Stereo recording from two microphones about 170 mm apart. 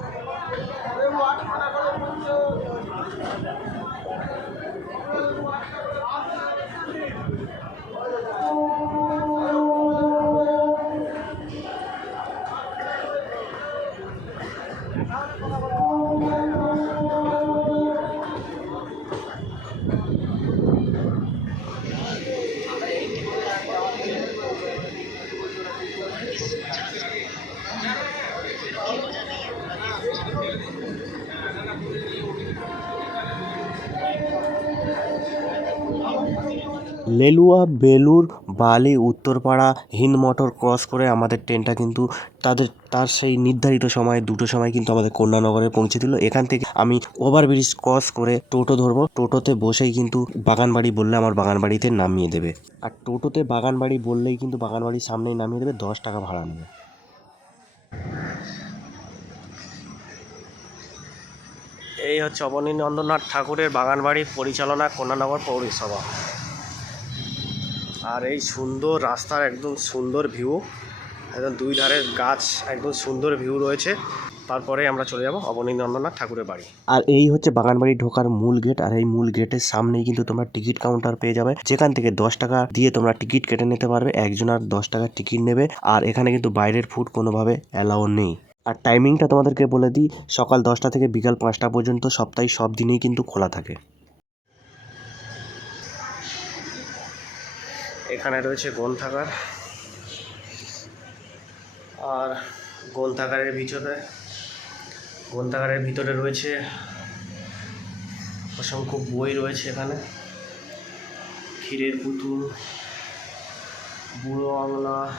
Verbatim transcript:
লেলুয়া বেলুর বালি Uttarpara Hind motor cross করে আমাদের ট্রেনটা কিন্তু তাদের তার সেই নির্ধারিত সময় দুটো সময় কিন্তু আমাদের কন্যানগরে পৌঁছে দিল। এখান থেকে আমি ওভারব্রিজ ক্রস করে টোটো ধরবো, টোটোতে বসেই কিন্তু বাগানবাড়ি বললে আমার বাগানবাড়িতে নামিয়ে দেবে। আর টোটোতে বাগানবাড়ি বললেই কিন্তু বাগানবাড়ির সামনেই নামিয়ে দেবে, দশ টাকা ভাড়া নেবে। এই হচ্ছে অবনীন্দ্রনাথ ঠাকুরের বাগানবাড়ি পরিচালনা কন্যানগর পৌরসভা। আর এই সুন্দর রাস্তার একদম সুন্দর ভিউ, একদম দুই ধারে গাছ, একদম সুন্দর ভিউ রয়েছে। তারপরে আমরা চলে যাব অবনীন্দ্রনাথ ঠাকুরের বাড়ি। আর এই হচ্ছে বাগানবাড়ি ঢোকার মূল গেট। আর এই মূল গেটের সামনেই কিন্তু তোমরা টিকিট কাউন্টার পেয়ে যাবে, যেখান থেকে দশ টাকা দিয়ে তোমরা টিকিট কেটে নিতে পারবে। একজনের দশ টাকার টিকিট নেবে। আর এখানে কিন্তু বাইরের ফুড কোনোভাবে অ্যালাউ নেই। আর টাইমিংটা তোমাদেরকে বলে দিই, সকাল দশটা থেকে বিকাল পাঁচটা পর্যন্ত সপ্তাহে সব দিনেই কিন্তু খোলা থাকে। এখানে রয়েছে গ্রন্থাগার। আর গ্রন্থাগারের ভিতরে গ্রন্থাগারের ভিতরে রয়েছে অসংখ্য বই রয়েছে। এখানে ক্ষীরের পুতুল, বুড়ো বাংলা,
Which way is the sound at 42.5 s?
25° left (ahead or behind).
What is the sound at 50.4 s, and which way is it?
Speech, 35° left (ahead or behind).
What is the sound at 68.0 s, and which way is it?
Speech, 15° right (ahead or behind).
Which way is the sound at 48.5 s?
30° left (ahead or behind).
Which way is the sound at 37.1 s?
30° left (ahead or behind).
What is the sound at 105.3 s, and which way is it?
Speech, 5° right (ahead or behind).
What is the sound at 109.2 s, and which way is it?
Speech, centre (ahead or behind).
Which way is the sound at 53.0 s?
30° left (ahead or behind).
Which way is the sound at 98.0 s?
Centre (ahead or behind).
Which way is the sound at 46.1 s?
15° left (ahead or behind).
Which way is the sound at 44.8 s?
40° left (ahead or behind).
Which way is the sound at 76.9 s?
25° left (ahead or behind).